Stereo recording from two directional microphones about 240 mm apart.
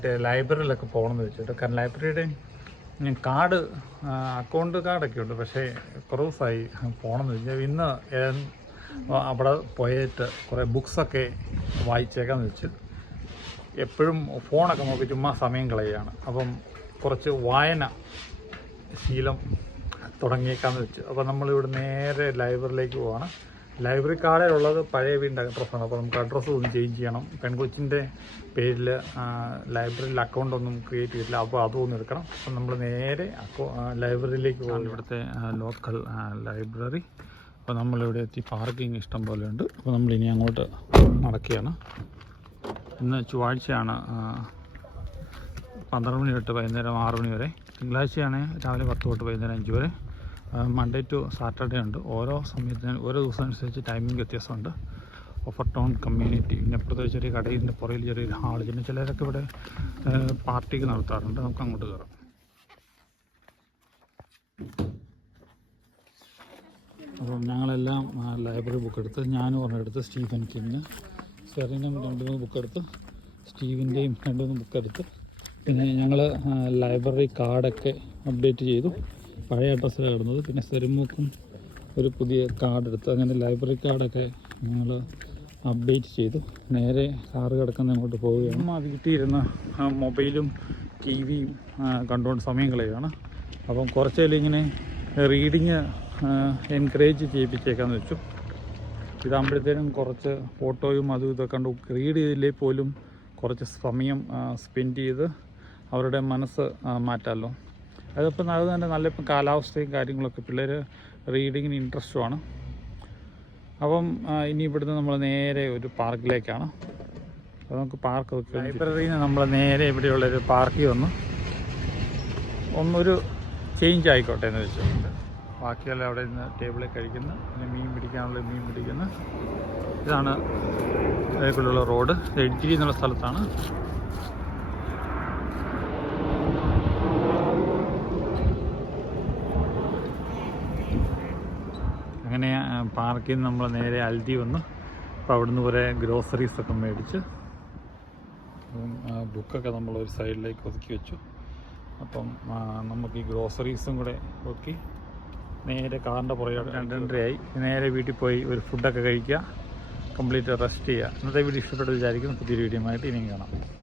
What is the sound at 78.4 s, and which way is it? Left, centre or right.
Speech, centre.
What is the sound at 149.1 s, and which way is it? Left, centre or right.
Speech, centre.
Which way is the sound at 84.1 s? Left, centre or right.
Left.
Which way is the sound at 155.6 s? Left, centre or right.
Centre.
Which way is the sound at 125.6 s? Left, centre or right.
Centre.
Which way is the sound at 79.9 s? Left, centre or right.
Left.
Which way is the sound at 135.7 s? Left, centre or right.
Centre.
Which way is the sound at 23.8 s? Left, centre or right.
Centre.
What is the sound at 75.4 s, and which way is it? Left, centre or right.
Speech, left.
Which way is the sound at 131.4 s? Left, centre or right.
Centre.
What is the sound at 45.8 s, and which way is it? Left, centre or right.
Speech, centre.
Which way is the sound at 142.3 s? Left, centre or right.
Centre.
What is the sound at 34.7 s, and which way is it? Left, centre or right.
Speech, centre.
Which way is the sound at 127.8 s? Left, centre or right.
Centre.